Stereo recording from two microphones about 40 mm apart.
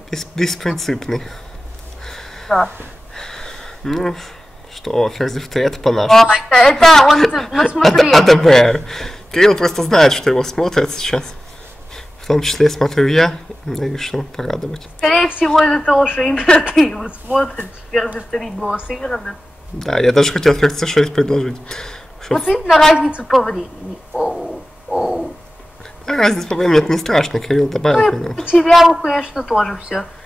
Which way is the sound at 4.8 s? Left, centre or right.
Centre.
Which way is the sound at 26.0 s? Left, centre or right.
Centre.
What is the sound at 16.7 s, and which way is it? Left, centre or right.
Speech, centre.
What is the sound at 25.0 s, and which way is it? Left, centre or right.
Bird, centre.